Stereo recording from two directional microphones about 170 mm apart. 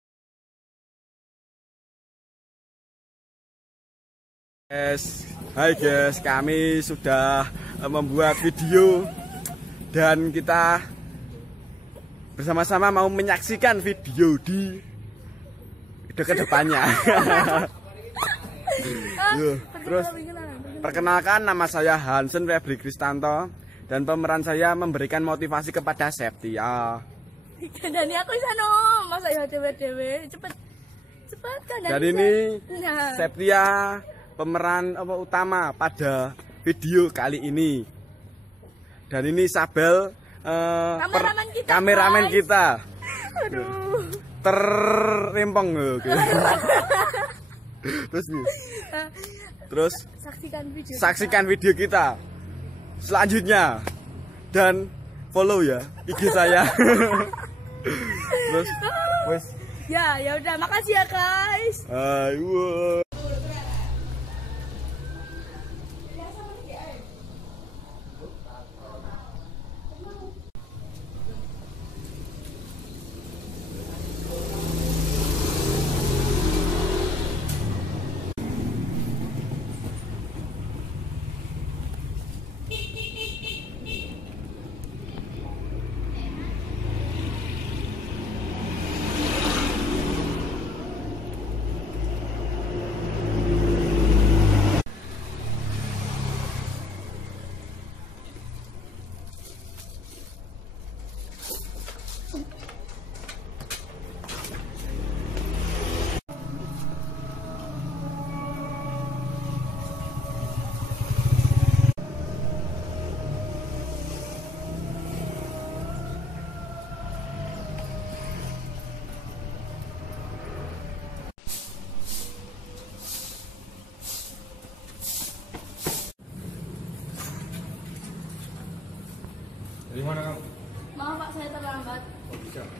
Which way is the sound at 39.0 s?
Centre (ahead or behind).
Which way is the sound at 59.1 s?
15° left (ahead or behind).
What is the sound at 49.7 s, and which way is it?
Speech, centre (ahead or behind).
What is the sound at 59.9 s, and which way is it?
A woman's voice, 15° left (ahead or behind).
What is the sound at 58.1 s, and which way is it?
Speech, 10° right (ahead or behind).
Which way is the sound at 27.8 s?
10° left (ahead or behind).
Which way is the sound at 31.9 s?
Centre (ahead or behind).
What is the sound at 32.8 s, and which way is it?
A woman's voice, 20° left (ahead or behind).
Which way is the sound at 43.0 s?
10° right (ahead or behind).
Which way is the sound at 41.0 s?
20° left (ahead or behind).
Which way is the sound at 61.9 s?
Centre (ahead or behind).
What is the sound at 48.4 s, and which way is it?
Speech, 20° left (ahead or behind).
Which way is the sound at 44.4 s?
5° left (ahead or behind).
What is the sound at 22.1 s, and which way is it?
A woman's voice, 10° left (ahead or behind).